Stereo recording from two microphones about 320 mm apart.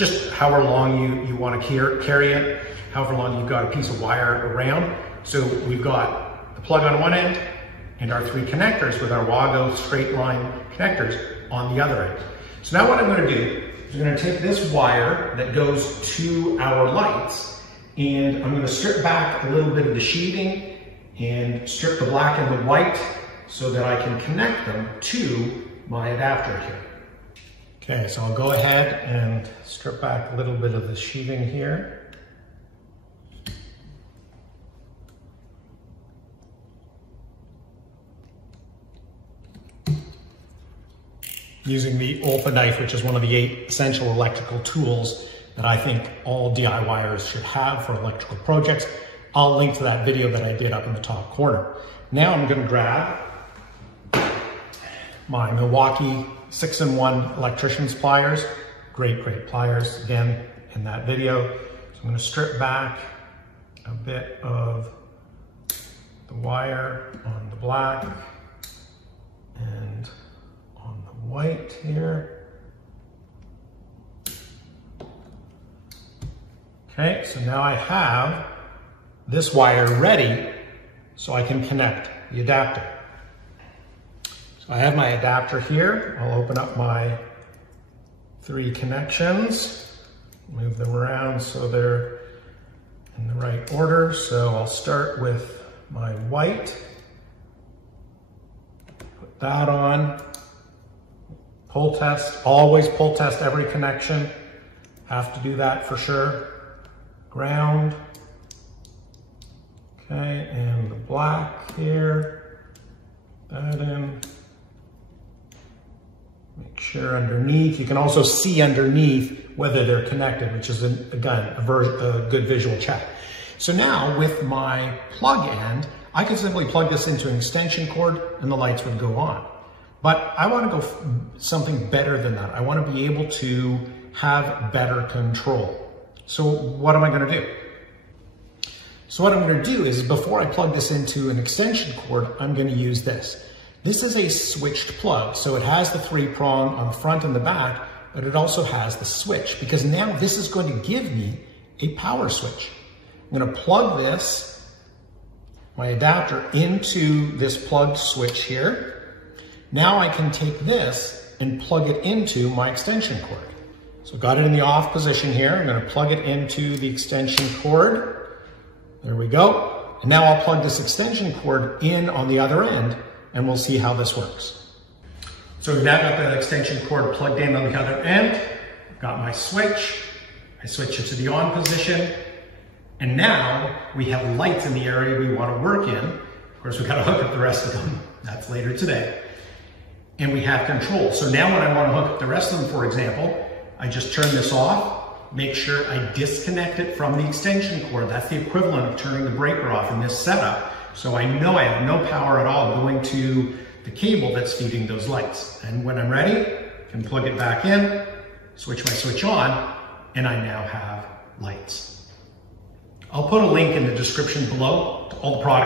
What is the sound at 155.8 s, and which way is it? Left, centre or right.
Speech, centre.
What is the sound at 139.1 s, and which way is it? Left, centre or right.
A man's voice, centre.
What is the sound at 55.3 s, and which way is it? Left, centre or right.
A man's voice, centre.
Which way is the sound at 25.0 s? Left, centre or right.
Centre.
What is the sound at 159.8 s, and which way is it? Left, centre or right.
Speech, centre.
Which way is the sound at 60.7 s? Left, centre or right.
Centre.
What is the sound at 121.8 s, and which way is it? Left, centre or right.
A man's voice, centre.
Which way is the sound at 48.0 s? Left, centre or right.
Centre.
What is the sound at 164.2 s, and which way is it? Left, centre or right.
Speech, centre.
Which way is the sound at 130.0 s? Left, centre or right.
Centre.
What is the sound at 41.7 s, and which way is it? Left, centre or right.
A man's voice, centre.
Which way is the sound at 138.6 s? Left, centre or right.
Centre.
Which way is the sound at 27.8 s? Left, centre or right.
Centre.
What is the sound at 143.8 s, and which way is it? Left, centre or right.
Speech, centre.